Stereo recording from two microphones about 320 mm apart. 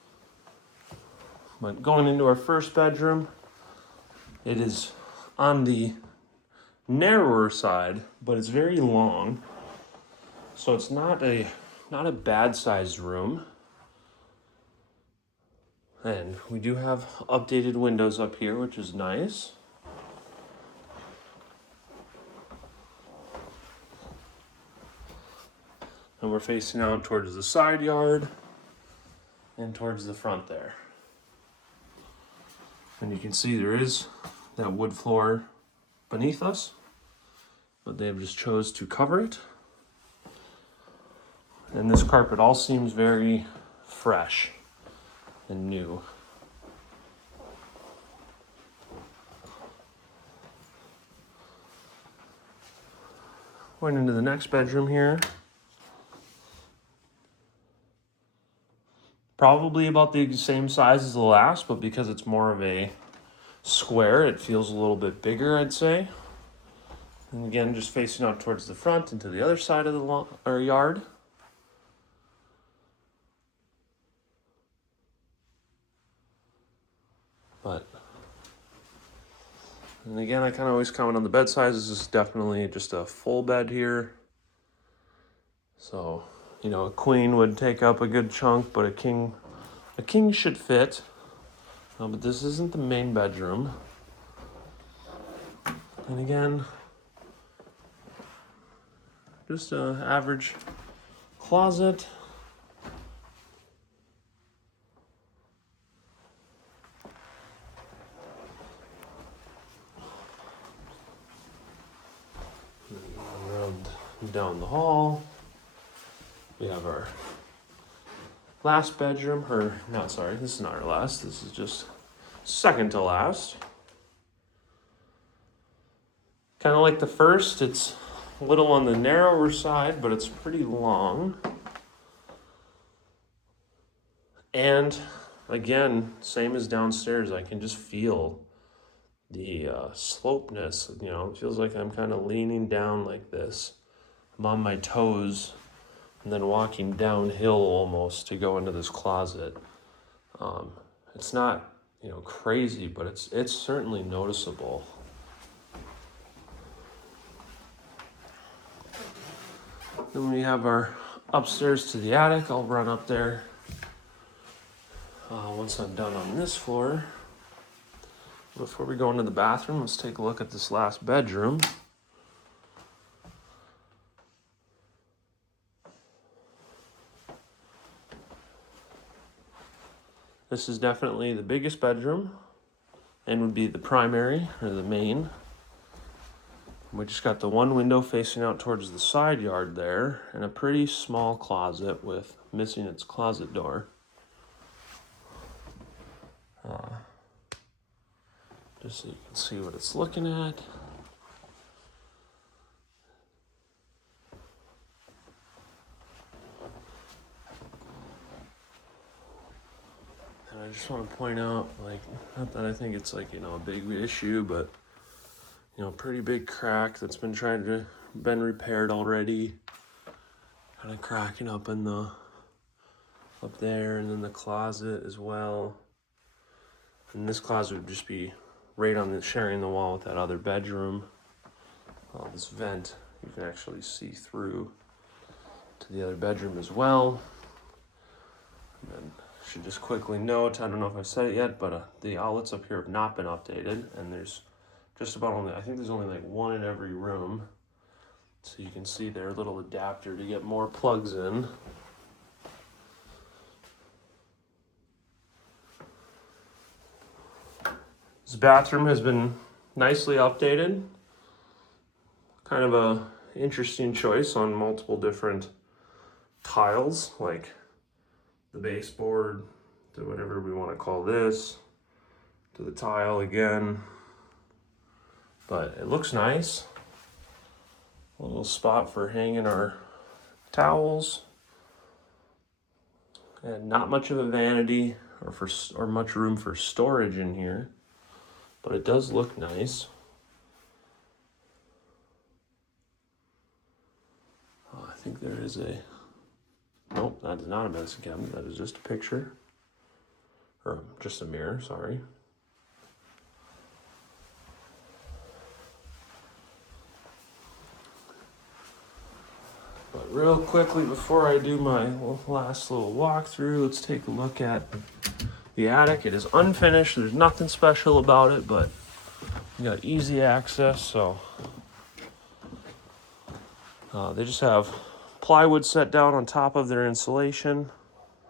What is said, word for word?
But going into our first bedroom, it is on the narrower side, but it's very long. So it's not a not a bad sized room. And we do have updated windows up here, which is nice. And we're facing out towards the side yard and towards the front there. And you can see there is that wood floor beneath us, but they've just chose to cover it. And this carpet all seems very fresh and new. Going into the next bedroom here. Probably about the same size as the last, but because it's more of a square, it feels a little bit bigger, I'd say. And again, just facing out towards the front and to the other side of the lawn, or yard. But, and again, I kind of always comment on the bed sizes. This is definitely just a full bed here. So, you know, a queen would take up a good chunk, but a king, a king should fit. Uh, but this isn't the main bedroom. And again, just an average closet. Down the hall, we have our last bedroom, or not, sorry, this is not our last, this is just second to last. Kind of like the first, it's a little on the narrower side, but it's pretty long. And again, same as downstairs, I can just feel the uh, slopeness, you know, it feels like I'm kind of leaning down like this. I'm on my toes and then walking downhill almost to go into this closet. Um, it's not, you know, crazy, but it's it's certainly noticeable. Then we have our upstairs to the attic. I'll run up there uh, once I'm done on this floor. Before we go into the bathroom, let's take a look at this last bedroom. This is definitely the biggest bedroom and would be the primary or the main. We just got the one window facing out towards the side yard there and a pretty small closet with missing its closet door. Uh, just so you can see what it's looking at. And I just want to point out, like, not that I think it's like, you know, a big issue, but you know, pretty big crack that's been trying to been repaired already. Kind of cracking up in the up there, and then the closet as well. And this closet would just be right on the sharing the wall with that other bedroom. Oh, this vent you can actually see through to the other bedroom as well. And then I should just quickly note, I don't know if I've said it yet, but uh, the outlets up here have not been updated, and there's just about only, I think there's only like one in every room. So you can see their little adapter to get more plugs in. This bathroom has been nicely updated. Kind of a interesting choice on multiple different tiles, like the baseboard to whatever we want to call this, to the tile again. But it looks nice. A little spot for hanging our towels. And not much of a vanity or for or much room for storage in here. But it does look nice. Oh, I think there is a... Nope, that is not a medicine cabinet. That is just a picture. Or just a mirror, sorry. But real quickly, before I do my last little walkthrough, let's take a look at the attic. It is unfinished. There's nothing special about it, but you got easy access. So uh, they just have plywood set down on top of their insulation.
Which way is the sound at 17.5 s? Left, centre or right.
Centre.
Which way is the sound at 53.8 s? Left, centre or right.
Centre.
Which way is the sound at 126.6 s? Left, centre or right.
Centre.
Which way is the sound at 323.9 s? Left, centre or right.
Centre.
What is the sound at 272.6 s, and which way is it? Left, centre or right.
Speech, centre.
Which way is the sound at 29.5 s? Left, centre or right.
Centre.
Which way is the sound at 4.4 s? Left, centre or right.
Centre.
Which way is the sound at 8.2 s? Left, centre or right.
Left.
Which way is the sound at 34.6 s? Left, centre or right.
Centre.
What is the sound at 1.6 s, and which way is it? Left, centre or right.
Speech, centre.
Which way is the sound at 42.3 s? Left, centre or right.
Centre.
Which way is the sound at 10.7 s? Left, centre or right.
Left.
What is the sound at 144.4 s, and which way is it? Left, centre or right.
Speech, left.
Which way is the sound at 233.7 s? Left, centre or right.
Centre.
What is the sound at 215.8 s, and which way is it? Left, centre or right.
Speech, centre.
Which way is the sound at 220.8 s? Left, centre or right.
Centre.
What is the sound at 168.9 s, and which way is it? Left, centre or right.
Speech, centre.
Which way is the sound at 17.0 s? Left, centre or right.
Left.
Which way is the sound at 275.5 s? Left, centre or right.
Centre.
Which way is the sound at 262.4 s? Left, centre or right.
Left.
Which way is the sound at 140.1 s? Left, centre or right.
Centre.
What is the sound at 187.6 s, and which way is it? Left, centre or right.
Speech, centre.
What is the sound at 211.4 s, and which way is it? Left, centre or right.
Speech, centre.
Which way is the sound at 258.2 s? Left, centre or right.
Centre.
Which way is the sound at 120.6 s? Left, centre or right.
Centre.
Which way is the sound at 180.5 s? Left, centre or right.
Left.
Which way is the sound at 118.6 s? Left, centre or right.
Centre.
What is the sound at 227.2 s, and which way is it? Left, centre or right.
Speech, centre.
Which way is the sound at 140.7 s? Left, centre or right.
Centre.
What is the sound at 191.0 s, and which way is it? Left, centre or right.
Speech, centre.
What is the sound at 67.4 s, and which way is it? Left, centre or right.
Speech, centre.